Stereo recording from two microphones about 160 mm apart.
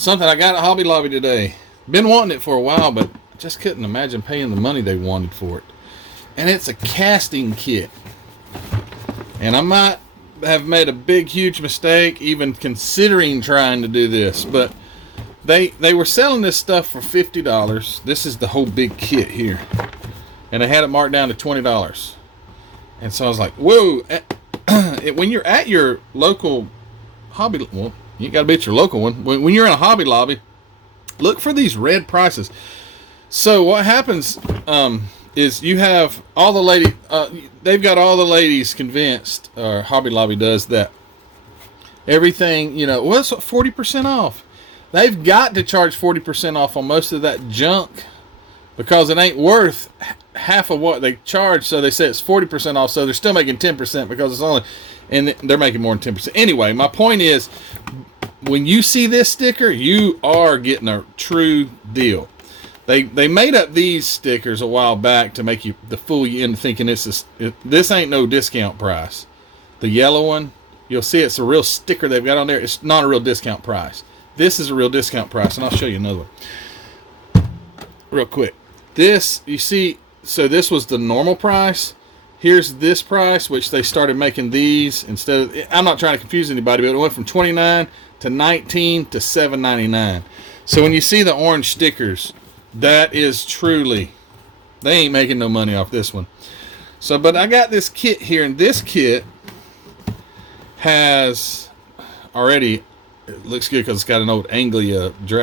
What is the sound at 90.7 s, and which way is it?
Speech, 60° right (ahead or behind).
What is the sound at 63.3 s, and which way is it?
Speech, 40° right (ahead or behind).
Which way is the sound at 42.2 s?
35° right (ahead or behind).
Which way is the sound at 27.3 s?
40° right (ahead or behind).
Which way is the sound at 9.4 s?
50° right (ahead or behind).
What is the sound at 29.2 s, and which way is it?
Speech, 45° right (ahead or behind).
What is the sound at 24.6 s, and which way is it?
Music, 45° right (ahead or behind).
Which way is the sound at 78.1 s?
55° right (ahead or behind).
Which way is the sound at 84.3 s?
35° right (ahead or behind).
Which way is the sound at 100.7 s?
50° right (ahead or behind).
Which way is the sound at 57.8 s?
5° left (ahead or behind).